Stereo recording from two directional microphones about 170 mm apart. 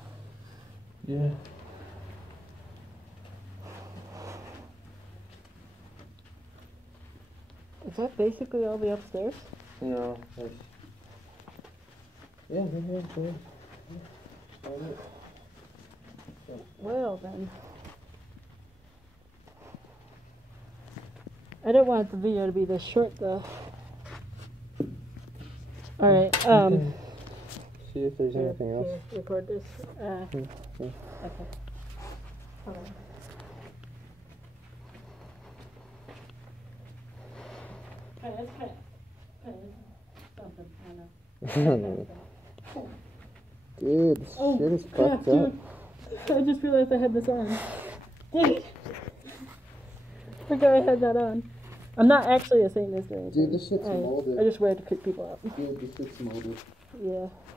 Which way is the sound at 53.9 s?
10° right (ahead or behind).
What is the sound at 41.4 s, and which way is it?
Speech, 10° left (ahead or behind).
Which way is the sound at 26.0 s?
20° right (ahead or behind).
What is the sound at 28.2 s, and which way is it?
Speech, 45° right (ahead or behind).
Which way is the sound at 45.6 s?
10° right (ahead or behind).